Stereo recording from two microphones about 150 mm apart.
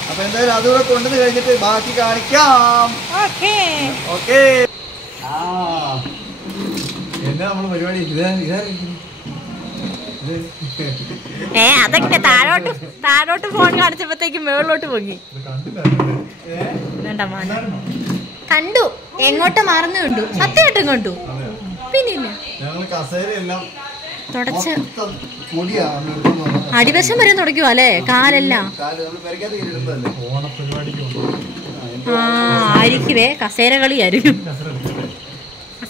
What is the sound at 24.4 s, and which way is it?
Speech, 15° right (ahead or behind).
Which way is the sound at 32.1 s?
15° right (ahead or behind).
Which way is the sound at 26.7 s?
20° right (ahead or behind).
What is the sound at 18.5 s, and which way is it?
A woman's voice, 20° right (ahead or behind).